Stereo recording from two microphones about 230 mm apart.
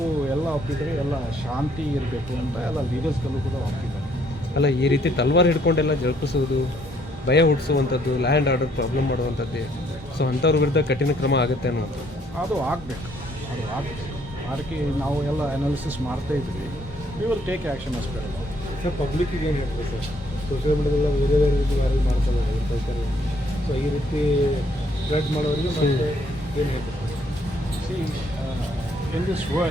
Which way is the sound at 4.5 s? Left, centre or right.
Left.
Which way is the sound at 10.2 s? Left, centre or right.
Left.